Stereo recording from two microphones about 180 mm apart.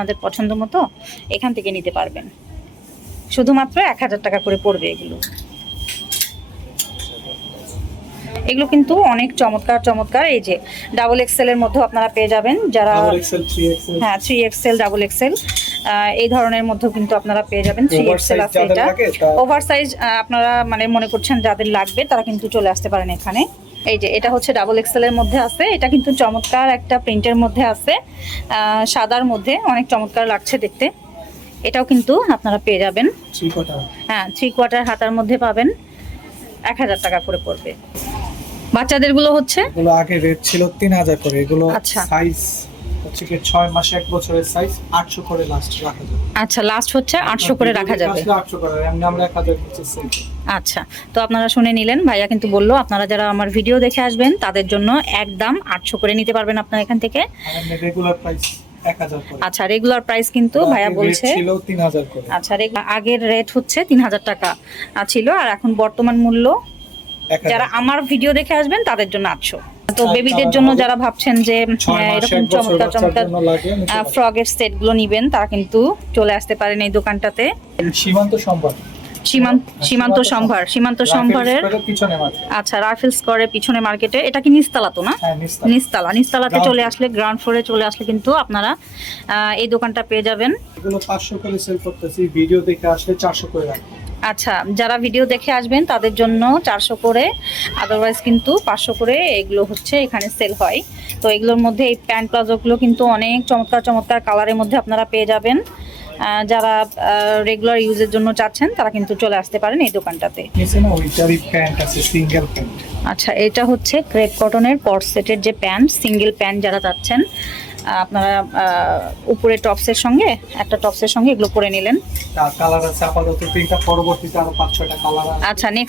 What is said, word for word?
আপনাদের পছন্দ মতো এখান থেকে নিতে পারবেন। শুধুমাত্র এক হাজার টাকা করে পড়বে এগুলো। এগুলো কিন্তু অনেক চমৎকার চমৎকার। এই যে ডাবল এক্সেল এর মধ্যে আপনারা পেয়ে যাবেন, যারা হ্যাঁ থ্রি এক্সেল ডাবল এক্সেল এই ধরনের মধ্যে কিন্তু আপনারা পেয়ে যাবেন। থ্রি এক্সেল আছে, এটা ওভার সাইজ আপনারা মানে মনে করছেন যাদের লাগবে তারা কিন্তু চলে আসতে পারেন এখানে। এই যে এটা হচ্ছে ডাবল এক্সেল এর মধ্যে আছে, এটা কিন্তু চমৎকার একটা প্রিন্টের মধ্যে আছে, সাদার মধ্যে অনেক চমৎকার লাগছে দেখতে। এটাও কিন্তু আপনারা পেয়ে যাবেন হ্যাঁ থ্রি কোয়ার্টার হাতার মধ্যে পাবেন, এক হাজার টাকা করে পড়বে। বাচ্চাদের গুলো হচ্ছে এগুলো আগে রেট ছিল তিন হাজার করে, এগুলো সাইজ হচ্ছে কি ছয় মাস এক বছরের সাইজ আটশো করে লাস্ট রাখা যাবে। আচ্ছা লাস্ট হচ্ছে আটশো করে রাখা যাবে, আটশো করে এমনি আমরা এক হাজার নিচে সেল। আচ্ছা তো আপনারা শুনে নিলেন, ভাইয়া কিন্তু বললো আপনারা যারা আমার ভিডিও দেখে আসবেন তাদের জন্য একদম আটশো করে নিতে পারবেন আপনারা এখান থেকে। রেগুলার প্রাইস এক হাজার করে। আচ্ছা রেগুলার প্রাইস কিন্তু ভাইয়া বলছে ছিল তিন হাজার করে। আচ্ছা আগের রেট হচ্ছে তিন হাজার টাকা ছিল, আর এখন বর্তমান মূল্য যারা আমার ভিডিও দেখে আসবেন তাদের জন্য আটশো। তো বেবিদের জন্য যারা ভাবছেন যে এরকম চমৎকার চমৎকার ফ্রকের সেট গুলো নিবেন তারা কিন্তু চলে আসতে পারেন এই দোকানটাতে। সীমান্ত সম্ভার সীমান্ত সম্ভার সীমান্ত সম্ভারের আচ্ছা রাফেলস করে পিছনে মার্কেটে, এটা কি নিচতলা তো না? নিচতলা নিচতলাতে চলে আসলে গ্রাউন্ড ফ্লোরে চলে আসলে কিন্তু আপনারা এই দোকানটা পেয়ে যাবেন। এগুলো পাঁচশো করে সেল করতেছি, ভিডিও দেখে আসলে চারশো করে রাখি। আচ্ছা যারা ভিডিও দেখে আসবেন তাদের জন্য চারশো করে, আদারওয়াইজ কিন্তু পাঁচশো করে এগুলো হচ্ছে এখানে সেল হয়। তো এগুলোর মধ্যে এই প্যান্ট প্লাজোগুলো কিন্তু অনেক চমৎকার চমৎকার কালারের মধ্যে আপনারা পেয়ে যাবেন। যারা রেগুলার ইউজের জন্য চাচ্ছেন তারা কিন্তু চলে আসতে পারেন এই দোকানটাতে। আচ্ছা এটা হচ্ছে ক্রেপ কটনের কট সেটের যে প্যান্ট, সিঙ্গেল প্যান্ট যারা চাচ্ছেন আপনারা উপরে টপসের সঙ্গে একটা টপসের সঙ্গে এগুলো পরে নিলেন। কালার আছে আপাতত তিনটা, পরবর্তীতে আরো পাঁচ ছয়টা কালার আছে। আচ্ছা নেক্সট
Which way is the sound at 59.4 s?
5° right (ahead or behind).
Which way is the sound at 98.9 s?
15° right (ahead or behind).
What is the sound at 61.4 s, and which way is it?
Speech, 45° left (ahead or behind).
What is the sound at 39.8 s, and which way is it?
Speech, 55° left (ahead or behind).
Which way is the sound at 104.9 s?
5° right (ahead or behind).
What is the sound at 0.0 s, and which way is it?
A woman's voice, centre (ahead or behind).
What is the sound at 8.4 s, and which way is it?
A woman's voice, centre (ahead or behind).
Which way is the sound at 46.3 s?
5° left (ahead or behind).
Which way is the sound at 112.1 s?
50° left (ahead or behind).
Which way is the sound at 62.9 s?
15° left (ahead or behind).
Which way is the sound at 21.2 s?
5° left (ahead or behind).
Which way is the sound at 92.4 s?
15° left (ahead or behind).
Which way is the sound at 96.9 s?
10° right (ahead or behind).